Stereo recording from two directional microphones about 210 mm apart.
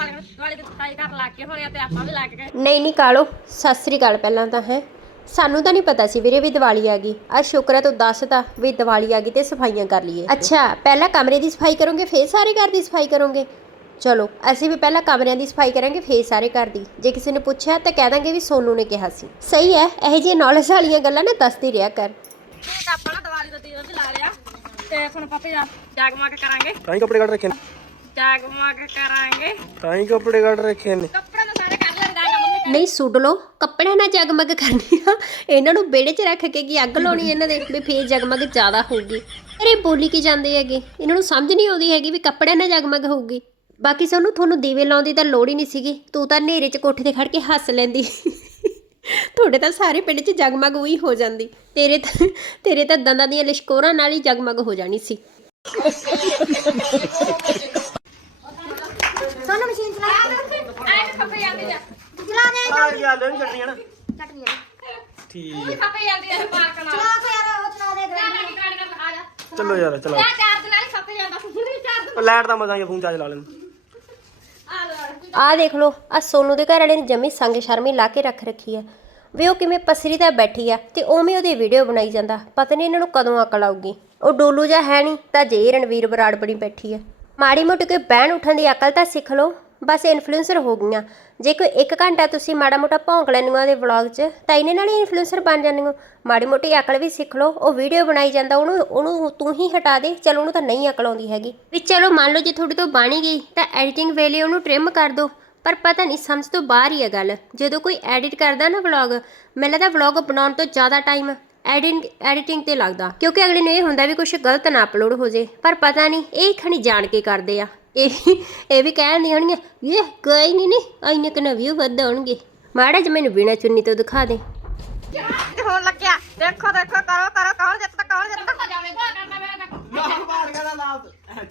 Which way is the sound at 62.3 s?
Centre (ahead or behind).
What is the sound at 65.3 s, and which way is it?
Speech, 5° left (ahead or behind).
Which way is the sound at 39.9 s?
20° right (ahead or behind).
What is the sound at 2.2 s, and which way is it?
A woman's voice, centre (ahead or behind).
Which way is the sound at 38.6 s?
20° right (ahead or behind).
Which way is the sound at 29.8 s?
10° left (ahead or behind).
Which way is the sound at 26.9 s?
10° left (ahead or behind).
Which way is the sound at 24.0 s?
30° left (ahead or behind).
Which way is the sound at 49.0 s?
30° right (ahead or behind).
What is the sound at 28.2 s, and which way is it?
Speech, 50° left (ahead or behind).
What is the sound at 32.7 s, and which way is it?
A woman's voice, 15° right (ahead or behind).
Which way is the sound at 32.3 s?
30° left (ahead or behind).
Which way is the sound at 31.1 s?
45° left (ahead or behind).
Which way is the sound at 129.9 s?
30° left (ahead or behind).